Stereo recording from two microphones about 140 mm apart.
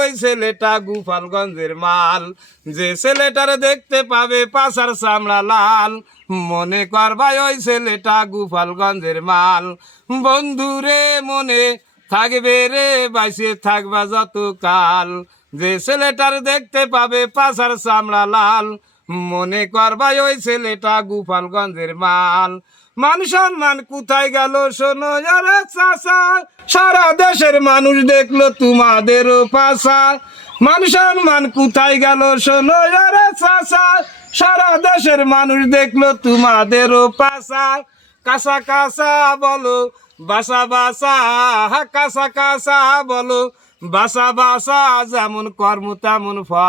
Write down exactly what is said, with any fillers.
ওই ছেলেটা গোপালগঞ্জের মাল, যে ছেলেটার দেখতে পাবে পাছার চামড়া লাল, মনে করবাই ওই ছেলেটা গোপালগঞ্জের মাল। বন্ধুরে মনে থাকবে রে বাইসে থাকবা যত কাল, যে ছেলেটার দেখতে পাবে পাছার চামড়া লাল, মনে করবাই ওই ছেলেটা গোপালগঞ্জের মাল। মান সম্মান কোথায় গেল শোনো যারা চাচা, সারা দেশের মানুষ দেখলো তোমাদেরও পাশা। মান সম্মান কোথায় গেল শোনো যারা চাচা, সারা দেশের মানুষ দেখলো তোমাদেরও পাশা। কাঁচা কাঁচা বলো বাসা বাসা, কাঁচা কাঁচা বলো বাসা বাসা, যেমন কর্ম তেমন ফল।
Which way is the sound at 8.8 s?
40° right (ahead or behind).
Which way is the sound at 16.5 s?
45° right (ahead or behind).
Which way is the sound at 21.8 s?
5° left (ahead or behind).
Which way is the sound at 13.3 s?
15° right (ahead or behind).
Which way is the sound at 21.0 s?
10° right (ahead or behind).